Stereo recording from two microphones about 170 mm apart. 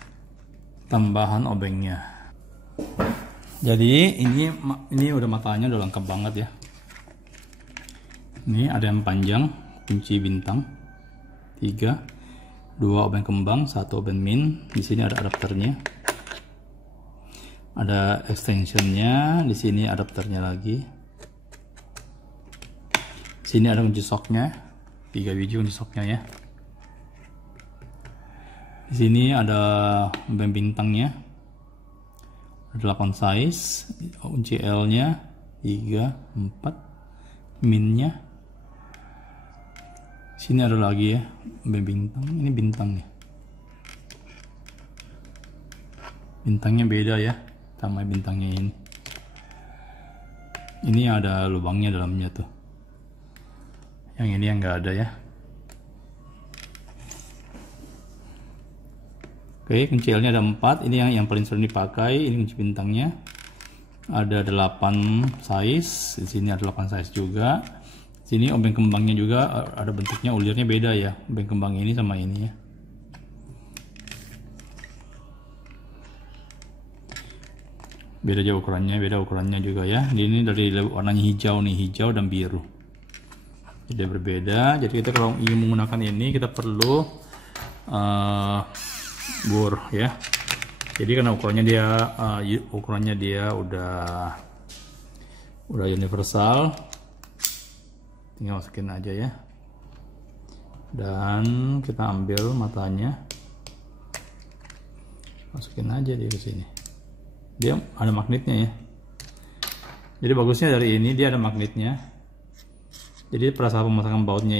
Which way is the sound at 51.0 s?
40° left (ahead or behind).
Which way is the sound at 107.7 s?
25° left (ahead or behind).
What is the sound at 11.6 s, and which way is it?
Speech, 35° left (ahead or behind).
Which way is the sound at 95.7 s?
25° left (ahead or behind).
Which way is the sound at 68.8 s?
35° left (ahead or behind).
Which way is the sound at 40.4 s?
45° left (ahead or behind).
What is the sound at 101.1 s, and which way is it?
Speech, 20° left (ahead or behind).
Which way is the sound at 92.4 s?
5° left (ahead or behind).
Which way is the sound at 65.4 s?
35° left (ahead or behind).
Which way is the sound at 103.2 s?
5° left (ahead or behind).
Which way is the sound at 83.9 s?
35° left (ahead or behind).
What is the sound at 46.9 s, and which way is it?
Speech, 10° left (ahead or behind).